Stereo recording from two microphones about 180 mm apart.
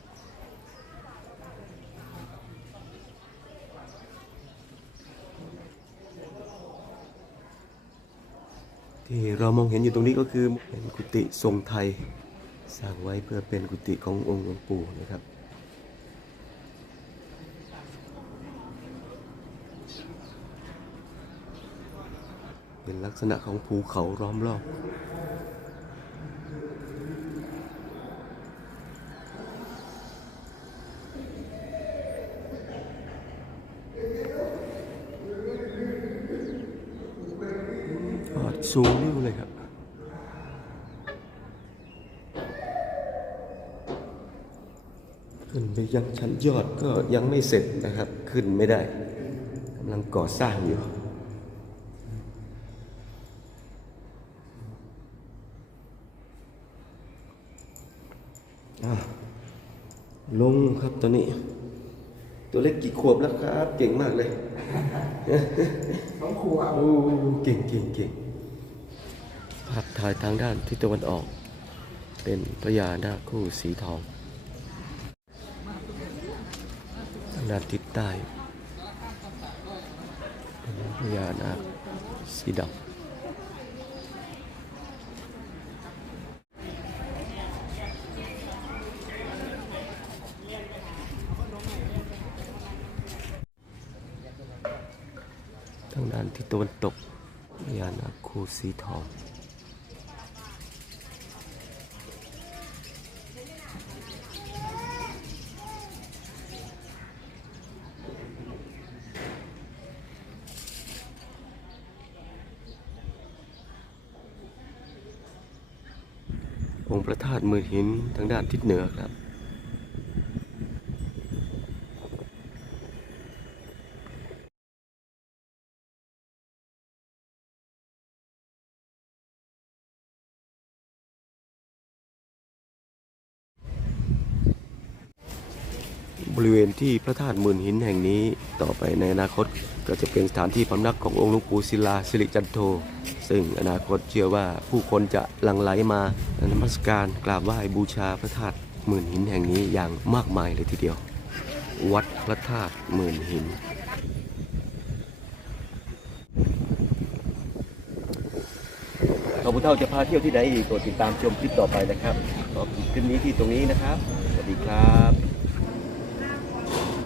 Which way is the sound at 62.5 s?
25° left (ahead or behind).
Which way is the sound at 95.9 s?
5° left (ahead or behind).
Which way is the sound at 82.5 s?
5° left (ahead or behind).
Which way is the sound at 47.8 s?
20° left (ahead or behind).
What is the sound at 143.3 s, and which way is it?
Speech, 5° left (ahead or behind).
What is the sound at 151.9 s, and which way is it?
Speech, 5° left (ahead or behind).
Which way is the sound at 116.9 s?
5° left (ahead or behind).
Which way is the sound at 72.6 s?
5° right (ahead or behind).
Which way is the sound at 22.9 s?
20° left (ahead or behind).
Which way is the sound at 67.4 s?
20° left (ahead or behind).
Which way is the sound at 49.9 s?
10° left (ahead or behind).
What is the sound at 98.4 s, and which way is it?
Speech, 15° left (ahead or behind).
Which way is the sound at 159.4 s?
10° right (ahead or behind).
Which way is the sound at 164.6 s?
5° right (ahead or behind).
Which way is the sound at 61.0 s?
40° left (ahead or behind).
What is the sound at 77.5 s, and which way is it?
Speech, centre (ahead or behind).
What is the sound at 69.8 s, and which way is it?
Speech, 5° right (ahead or behind).